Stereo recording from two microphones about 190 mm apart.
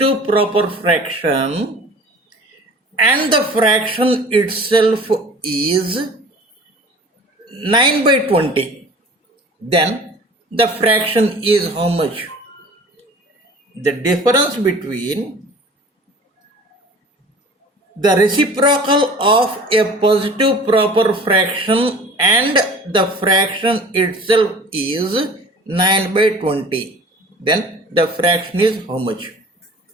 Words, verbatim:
to proper fraction and the fraction itself is nine by twenty, then the fraction is how much? The difference between the reciprocal of a positive proper fraction and the fraction itself is nine by twenty. Then the fraction is how much?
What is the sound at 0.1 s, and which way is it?
Speech, 30° right (ahead or behind).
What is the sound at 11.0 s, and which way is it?
Speech, 30° right (ahead or behind).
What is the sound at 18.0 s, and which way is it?
Speech, 25° right (ahead or behind).